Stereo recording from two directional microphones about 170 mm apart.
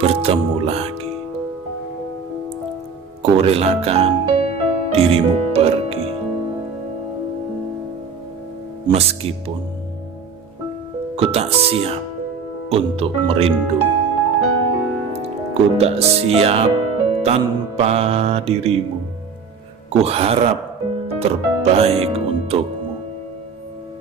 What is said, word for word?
bertemu lagi. Kurelakan dirimu pergi, meskipun ku tak siap untuk merindu. Ku tak siap tanpa dirimu. Ku harap terbaik untukmu.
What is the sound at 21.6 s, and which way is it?
Music, 40° right (ahead or behind).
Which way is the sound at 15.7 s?
35° right (ahead or behind).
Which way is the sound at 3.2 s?
35° right (ahead or behind).